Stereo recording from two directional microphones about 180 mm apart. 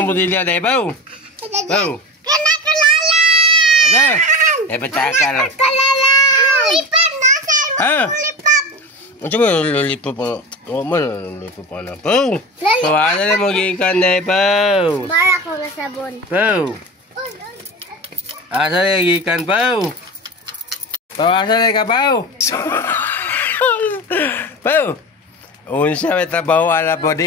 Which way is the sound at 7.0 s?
40° right (ahead or behind).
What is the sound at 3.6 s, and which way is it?
Goat, centre (ahead or behind).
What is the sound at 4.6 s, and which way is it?
Speech, 10° left (ahead or behind).